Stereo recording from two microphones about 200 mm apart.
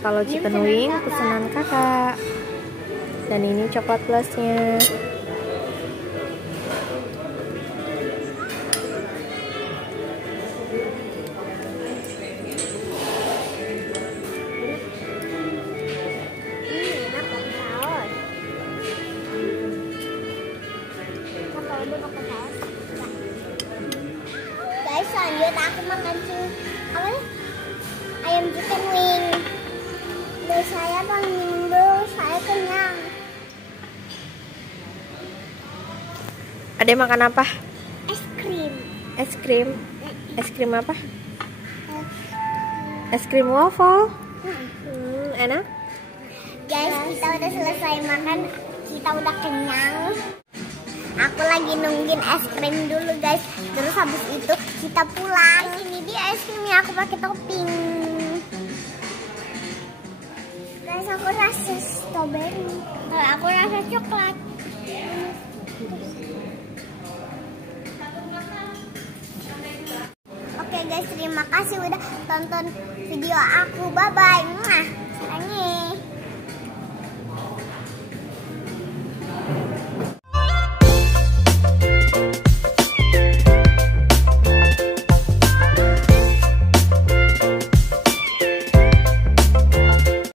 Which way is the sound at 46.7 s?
10° right (ahead or behind).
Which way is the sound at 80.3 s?
Centre (ahead or behind).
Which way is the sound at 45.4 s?
20° right (ahead or behind).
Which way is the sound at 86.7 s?
Centre (ahead or behind).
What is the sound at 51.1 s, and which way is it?
A child's voice, 5° right (ahead or behind).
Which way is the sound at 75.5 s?
10° right (ahead or behind).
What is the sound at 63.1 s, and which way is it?
Speech, 35° right (ahead or behind).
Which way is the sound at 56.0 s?
Centre (ahead or behind).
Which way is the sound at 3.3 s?
10° left (ahead or behind).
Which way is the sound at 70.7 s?
10° right (ahead or behind).